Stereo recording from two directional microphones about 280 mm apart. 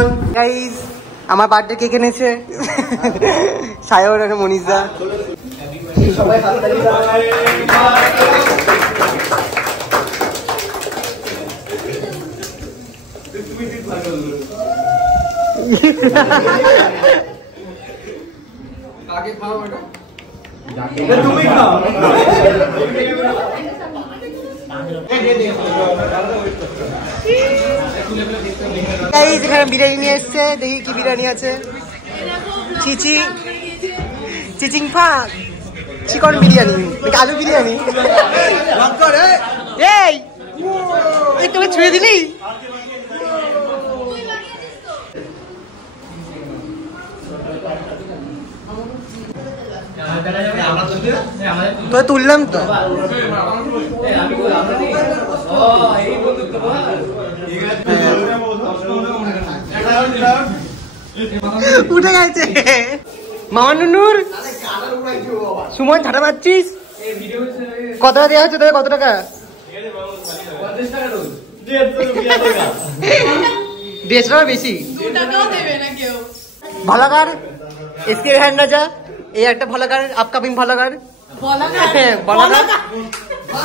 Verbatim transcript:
Guys আমার birthday cake এনেছে সায়র আর মনিজা। সবাই হাততালি দাও। তুমি ঠিক ভালো কাকে খাও এটা? এটা তুমি খাও। গাইস এখানে বিরিয়ানি নিয়ে এসছে, দেখি কি বিরিয়ানি আছে। চিচি চিচিং ফাক চিকন বিরিয়ানি, আলু বিরিয়ানি। এই তুই তোকে ছুঁয়ে দিলি? তো তুললাম তো। উঠে গেছে মামানুর। সুমন ঝাঁটা মারছিস? কত টাকা দেওয়া হচ্ছে তোদের? কত টাকা? দেড়শো টাকা বেশি। ভালাকার এসকে হ্যান্ড রাজা, এই একটা ভালাকার আপকামিং ভালাকার।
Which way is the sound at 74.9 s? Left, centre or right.
Right.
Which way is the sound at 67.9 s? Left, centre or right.
Centre.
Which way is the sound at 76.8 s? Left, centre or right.
Centre.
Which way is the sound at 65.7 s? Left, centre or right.
Centre.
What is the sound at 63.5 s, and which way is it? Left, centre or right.
Speech, centre.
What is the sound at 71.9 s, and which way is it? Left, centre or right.
Speech, centre.